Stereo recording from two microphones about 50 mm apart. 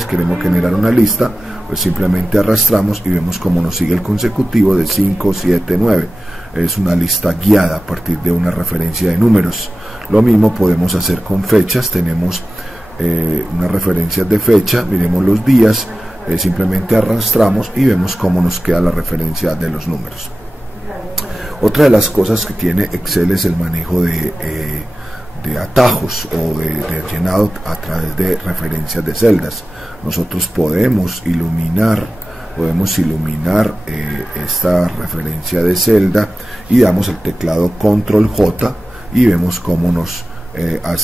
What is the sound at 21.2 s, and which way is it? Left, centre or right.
Speech, centre.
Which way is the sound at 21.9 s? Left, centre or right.
Centre.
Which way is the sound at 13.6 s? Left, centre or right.
Centre.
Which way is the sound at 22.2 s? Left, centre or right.
Centre.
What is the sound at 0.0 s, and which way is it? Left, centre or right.
Speech, centre.